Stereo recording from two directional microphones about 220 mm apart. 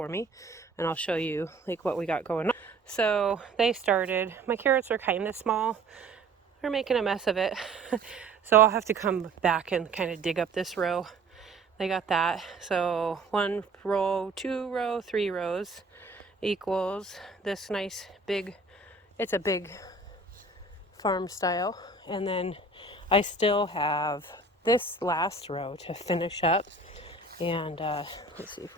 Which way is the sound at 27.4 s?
25° left (ahead or behind).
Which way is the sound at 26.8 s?
25° left (ahead or behind).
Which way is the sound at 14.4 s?
Centre (ahead or behind).